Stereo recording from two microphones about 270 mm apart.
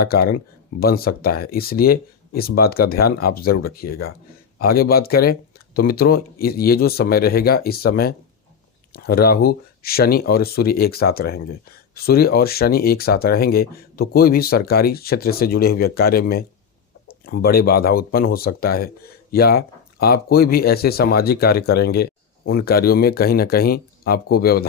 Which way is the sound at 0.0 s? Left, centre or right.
Left.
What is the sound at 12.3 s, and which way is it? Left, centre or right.
Speech, left.